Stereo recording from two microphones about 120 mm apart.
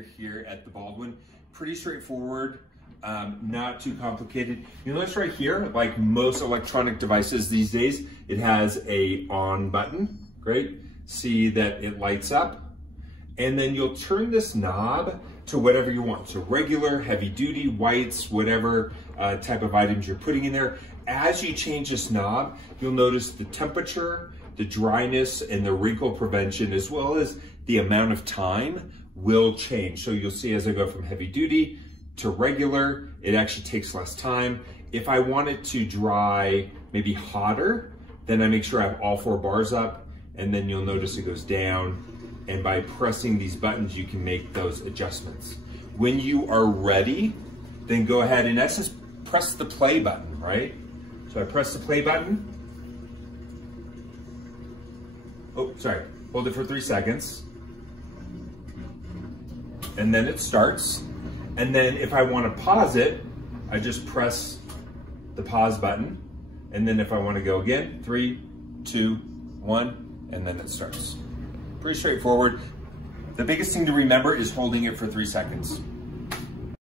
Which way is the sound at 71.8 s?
40° right (ahead or behind).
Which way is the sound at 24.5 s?
50° right (ahead or behind).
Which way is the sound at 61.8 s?
25° right (ahead or behind).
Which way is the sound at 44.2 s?
50° right (ahead or behind).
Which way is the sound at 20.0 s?
55° right (ahead or behind).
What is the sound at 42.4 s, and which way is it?
A man's voice, 55° right (ahead or behind).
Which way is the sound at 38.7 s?
40° right (ahead or behind).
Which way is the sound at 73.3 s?
25° right (ahead or behind).